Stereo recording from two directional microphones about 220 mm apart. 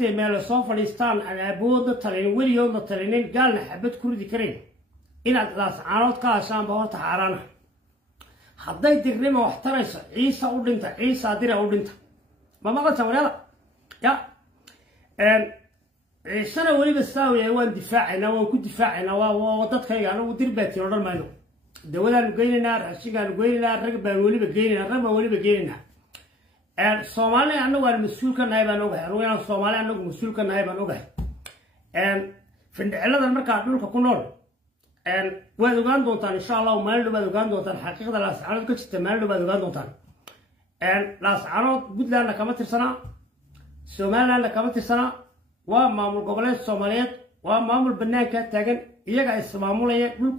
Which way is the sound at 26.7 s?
5° right (ahead or behind).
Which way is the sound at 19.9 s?
25° right (ahead or behind).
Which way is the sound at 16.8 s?
5° right (ahead or behind).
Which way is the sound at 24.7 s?
5° right (ahead or behind).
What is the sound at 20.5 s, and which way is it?
A man's voice, 5° right (ahead or behind).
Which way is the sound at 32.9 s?
Centre (ahead or behind).